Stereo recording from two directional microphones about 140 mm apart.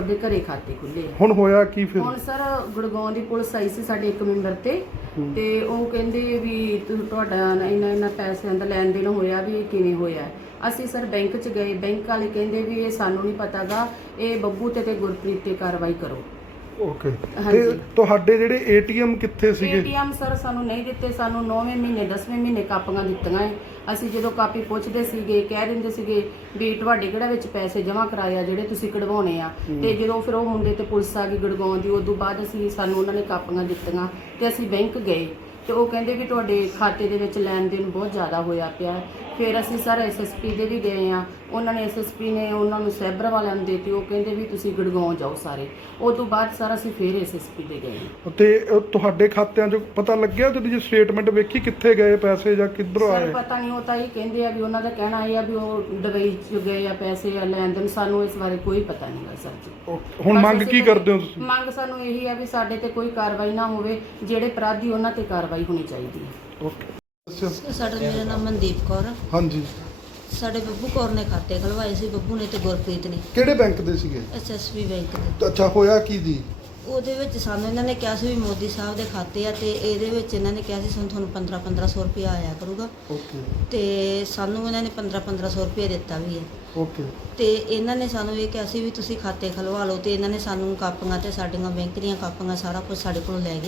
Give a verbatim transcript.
ਦੇ ਘਰੇ ਖਾਤੇ ਖੁੱਲੇ। ਹੁਣ ਹੋਇਆ ਕੀ ਫਿਰ? ਹੁਣ ਸਰ ਗੁੜਗਾਉਂ ਦੀ ਪੁਲਿਸ ਆਈ ਸੀ ਸਾਡੇ ਇੱਕ ਮੈਂਬਰ ਤੇ ਤੇ ਉਹ ਕਹਿੰਦੇ ਵੀ ਤੁਹਾਡਾ ਇਹਨਾਂ ਇਹਨਾਂ ਪੈਸਿਆਂ ਦਾ ਲੈਣ ਦੇਣ ਹੋਇਆ ਵੀ ਕਿਵੇਂ ਹੋਇਆ। ਅਸੀਂ ਸਰ ਬੈਂਕ 'ਚ ਗਏ, ਬੈਂਕ ਵਾਲੇ ਕਹਿੰਦੇ ਵੀ ਇਹ ਸਾਨੂੰ ਨਹੀਂ ਪਤਾਗਾ, ਇਹ ਬੱਬੂ ਤੇ ਤੇ ਗੁਰਪ੍ਰੀਤ ਤੇ ਕਾਰਵਾਈ ਕਰੋ। ਓਕੇ, ਤੇ ਤੁਹਾਡੇ ਜਿਹੜੇ ਏਟੀਐਮ ਕਿੱਥੇ ਸੀਗੇ? ਏਟੀਐਮ ਸਰ ਸਾਨੂੰ ਨਹੀਂ ਦਿੱਤੇ, ਸਾਨੂੰ ਨੌਵੇਂ ਮਹੀਨੇ ਦਸਵੇਂ ਮਹੀਨੇ ਕਾਪੀਆਂ ਦਿੱਤੀਆਂ ਹੈ। ਅਸੀਂ ਜਦੋਂ ਕਾਪੀ ਪੁੱਛਦੇ ਸੀਗੇ ਕਹਿ ਦਿੰਦੇ ਸੀਗੇ ਵੀ ਤੁਹਾਡੇ ਕਿਹੜਾ ਵਿੱਚ ਪੈਸੇ ਜਮ੍ਹਾਂ ਕਰਾਏ ਆ ਜਿਹੜੇ ਤੁਸੀਂ ਕਢਵਾਉਣੇ ਆ। ਤੇ ਜਦੋਂ ਫਿਰ ਉਹ ਮੁੰਡੇ ਤੇ ਪੁਲਿਸ ਆ ਗਈ ਗੁੜਗਾਉਂ ਦੀ, ਉਦੋਂ ਬਾਅਦ ਅਸੀਂ ਸਾਨੂੰ ਉਹਨਾਂ ਨੇ ਕਾਪੀਆਂ ਦਿੱਤੀਆਂ ਤੇ ਅਸੀਂ ਬੈਂਕ ਗਏ ਤੇ ਉਹ ਕਹਿੰਦੇ ਵੀ ਤੁਹਾਡੇ ਖਾਤੇ ਦੇ ਵਿੱਚ ਲੈਣ ਦੇਣ ਬਹੁਤ ਜ਼ਿਆਦਾ ਹੋਇਆ ਪਿਆ। ਫਿਰ ਅਸੀਂ ਸਰ ਐਸ ਐਸ ਪੀ ਦੇ ਵੀ ਗਏ ਆ, ਉਹਨਾਂ ਨੇ ਐਸ ਐਸ ਪੀ ਨੇ ਉਹਨਾਂ ਨੂੰ ਸਾਈਬਰ ਵਾਲਿਆਂ ਨੂੰ ਦਿੱਤੀ, ਉਹ ਕਹਿੰਦੇ ਵੀ ਤੁਸੀਂ ਗੁੜਗਾਉਂ ਜਾਓ ਸਾਰੇ। ਉਹ ਤੋਂ ਬਾਅਦ ਸਰ ਅਸੀਂ ਫਿਰ ਐਸ ਐਸ ਪੀ ਦੇ ਗਏ। ਤੇ ਤੁਹਾਡੇ ਖਾਤਿਆਂ 'ਚ ਪਤਾ ਲੱਗਿਆ ਜਦੋਂ ਸਟੇਟਮੈਂਟ ਵੇਖੀ ਕਿੱਥੇ ਗਏ ਪੈਸੇ ਜਾਂ ਕਿੱਧਰੋਂ ਆਏ? ਸਰ ਪਤਾ ਨਹੀਂ, ਉਹ ਤਾਂ ਇਹ ਕਹਿੰਦੇ ਆ ਵੀ ਉਹਨਾਂ ਦਾ ਕਹਿਣਾ ਇਹ ਆ ਵੀ ਉਹ ਦੁਬਈ 'ਚ ਗਏ ਆ ਪੈਸੇ ਆ ਲੈਣ ਦੇਣ, ਸਾਨੂੰ ਇਸ ਬਾਰੇ ਕੋਈ ਪਤਾ ਨਹੀਂ ਗਾ ਸਰ ਜੀ। ਹੁਣ ਮੰਗ ਕੀ ਕਰਦੇ ਹੋ ਤੁਸੀਂ? ਮੰਗ ਸਾਨੂੰ ਇਹੀ ਆ ਵੀ ਸਾਡੇ ਤੇ ਕੋਈ ਕਾਰਵਾਈ ਨਾ ਹੋਵੇ, ਜਿਹੜੇ ਅਪਰਾਧੀ ਉਹਨਾਂ ਤੇ ਕਾਰਵਾਈ ਹੋਣੀ ਚਾਹੀਦੀ ਹੈ। ਓਕੇ, ਸਾਡਾ ਮੇਰਾ ਨਾਮ ਮਨਦੀਪ ਕੌਰ। ਹਾਂਜੀ, ਸਾਡੇ ਬੱਬੂ ਕੌਰ ਨੇ ਖਾਤੇ ਖਲਵਾਏ ਸੀ, ਬੱਬੂ ਨੇ ਤੇ ਗੁਰਪ੍ਰੀਤ ਨੇ। ਕਿਹੜੇ ਬੈਂਕ ਦੇ ਸੀਗੇ? ਐਸ ਐਸ ਬੀ ਬੈਂਕ ਦੇ। ਅੱਛਾ, ਹੋਇਆ ਕੀ ਜੀ? ਉਹਦੇ ਵਿੱਚ ਸਾਨੂੰ ਇਹਨਾਂ ਨੇ ਕਿਹਾ ਸੀ ਵੀ ਮੋਦੀ ਸਾਹਿਬ ਦੇ ਖਾਤੇ ਆ ਤੇ ਇਹਦੇ ਵਿੱਚ ਇਹਨਾਂ ਨੇ ਕਿਹਾ ਸੀ ਸਾਨੂੰ ਤੁਹਾਨੂੰ ਪੰਦਰਾਂ ਪੰਦਰਾਂ ਸੌ ਰੁਪਇਆ ਆਇਆ ਕਰੂਗਾ। ਓਕੇ, ਤੇ ਸਾਨੂੰ ਇਹਨਾਂ ਨੇ ਪੰਦਰਾਂ ਪੰਦਰਾਂ ਸੌ ਰੁਪਇਆ ਦਿੱਤਾ ਵੀ ਹੈ। ਓਕੇ, ਤੇ ਇਹਨਾਂ ਨੇ ਸਾਨੂੰ ਇਹ ਕਿਹਾ ਸੀ ਵੀ ਤੁਸੀਂ ਖਾਤੇ ਖਲਵਾ ਲਓ ਤੇ ਇਹਨਾਂ ਨੇ ਸਾਨੂੰ ਕਾਪੀਆਂ ਤੇ ਸਾਡੀਆਂ ਬੈਂਕ ਦੀਆਂ ਕਾਪੀਆਂ ਸਾਰਾ ਕੁਝ ਸਾਡੇ ਕੋਲੋਂ ਲੈ ਗਏ।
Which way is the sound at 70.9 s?
5° left (ahead or behind).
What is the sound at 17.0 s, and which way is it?
A man's voice, 15° left (ahead or behind).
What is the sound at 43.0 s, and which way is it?
Speech, 20° left (ahead or behind).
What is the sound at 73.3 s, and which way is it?
Speech, 10° left (ahead or behind).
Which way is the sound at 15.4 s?
20° left (ahead or behind).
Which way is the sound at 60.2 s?
10° left (ahead or behind).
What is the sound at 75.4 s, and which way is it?
Speech, 10° left (ahead or behind).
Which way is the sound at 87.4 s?
45° left (ahead or behind).